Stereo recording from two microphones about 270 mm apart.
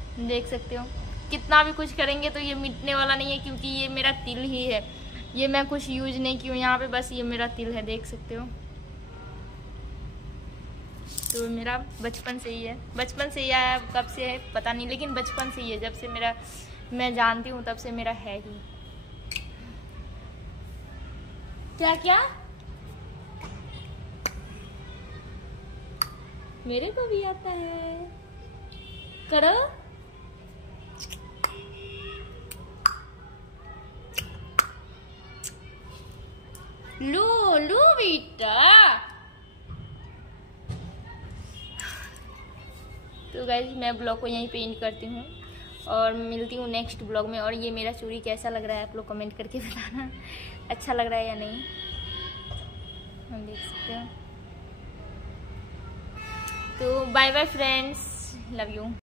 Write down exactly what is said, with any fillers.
देख सकते हो कितना भी कुछ करेंगे तो ये मिटने वाला नहीं है, क्योंकि ये मेरा तिल ही है। ये मैं कुछ यूज नहीं की हूँ यहाँ पे, बस ये मेरा तिल है, देख सकते हो। तो मेरा बचपन से ही है, बचपन से ही आया, कब से है पता नहीं, लेकिन बचपन से ही है, जब से मेरा मैं जानती हूँ तब से मेरा है ही। क्या क्या मेरे को भी आता है, करो। लो लो बेटा। तो गाइस मैं ब्लॉग को यहीं पे एंड करती हूँ और मिलती हूँ नेक्स्ट ब्लॉग में। और ये मेरा चूड़ी कैसा लग रहा है आप लोग कमेंट करके बताना, अच्छा लग रहा है या नहीं, हम देख सकते हो। तो bye bye friends, love you.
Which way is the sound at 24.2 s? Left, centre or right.
Left.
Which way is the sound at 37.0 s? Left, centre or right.
Left.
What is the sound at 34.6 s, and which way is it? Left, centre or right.
Music, left.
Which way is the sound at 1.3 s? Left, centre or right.
Centre.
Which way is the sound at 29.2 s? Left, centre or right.
Left.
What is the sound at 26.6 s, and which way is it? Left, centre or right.
A woman's voice, left.